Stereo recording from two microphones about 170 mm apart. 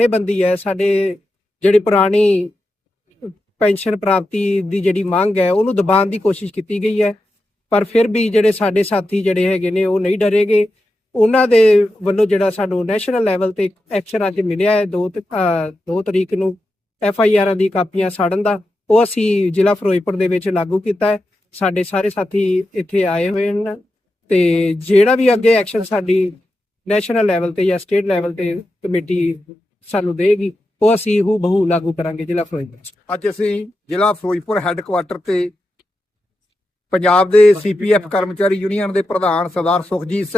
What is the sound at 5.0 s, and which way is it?
Speech, 10° left (ahead or behind).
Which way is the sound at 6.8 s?
Centre (ahead or behind).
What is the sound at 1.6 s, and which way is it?
Speech, 10° left (ahead or behind).